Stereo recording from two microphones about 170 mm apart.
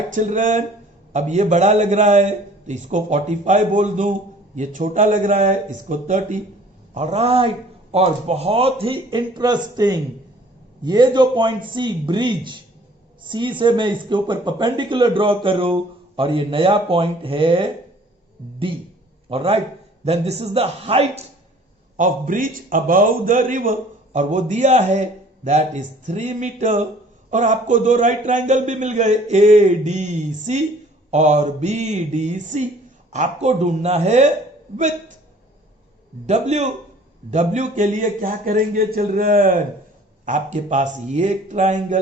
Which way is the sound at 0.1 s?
45° right (ahead or behind).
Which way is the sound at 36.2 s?
40° right (ahead or behind).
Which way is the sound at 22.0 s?
50° right (ahead or behind).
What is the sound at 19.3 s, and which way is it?
A man's voice, 35° right (ahead or behind).